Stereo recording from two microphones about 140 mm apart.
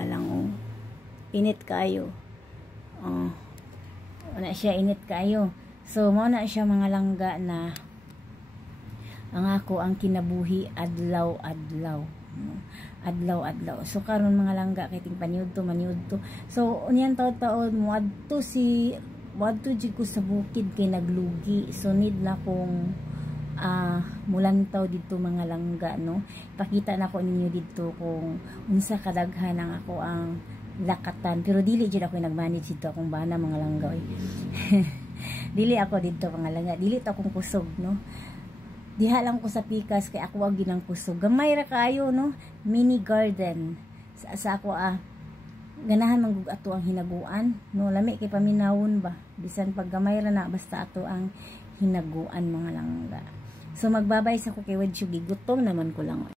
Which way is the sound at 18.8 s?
15° right (ahead or behind).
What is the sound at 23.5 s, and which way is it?
A woman's voice, 15° right (ahead or behind).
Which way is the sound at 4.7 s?
10° right (ahead or behind).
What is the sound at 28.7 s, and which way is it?
A woman's voice, 15° right (ahead or behind).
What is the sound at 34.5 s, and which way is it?
A woman's voice, 15° right (ahead or behind).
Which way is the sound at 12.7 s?
10° right (ahead or behind).